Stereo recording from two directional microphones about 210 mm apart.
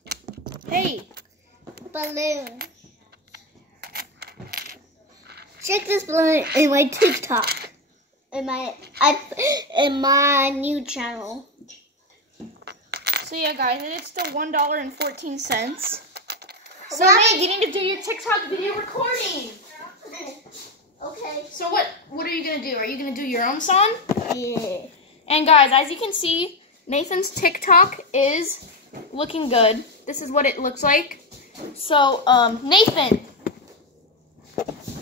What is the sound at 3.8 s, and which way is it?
Coin, 50° right (ahead or behind).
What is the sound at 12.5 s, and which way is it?
Speech, 50° right (ahead or behind).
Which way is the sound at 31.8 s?
20° left (ahead or behind).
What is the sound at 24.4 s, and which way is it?
Speech, 15° left (ahead or behind).